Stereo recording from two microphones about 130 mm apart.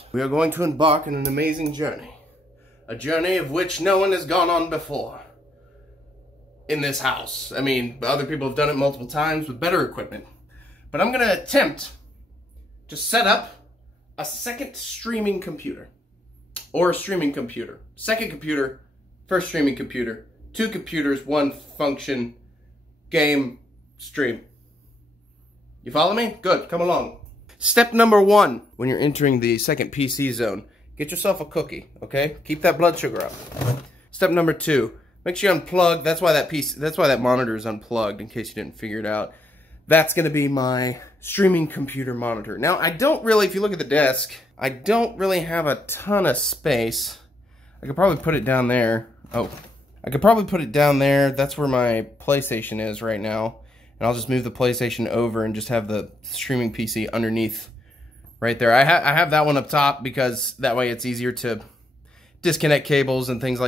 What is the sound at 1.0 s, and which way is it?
Speech, 90° right.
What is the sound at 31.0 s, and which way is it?
Speech, 10° right (ahead or behind).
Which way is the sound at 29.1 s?
85° left.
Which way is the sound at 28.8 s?
20° left (ahead or behind).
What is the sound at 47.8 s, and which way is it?
Speech, 10° left (ahead or behind).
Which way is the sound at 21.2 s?
Centre (ahead or behind).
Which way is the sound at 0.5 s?
20° right (ahead or behind).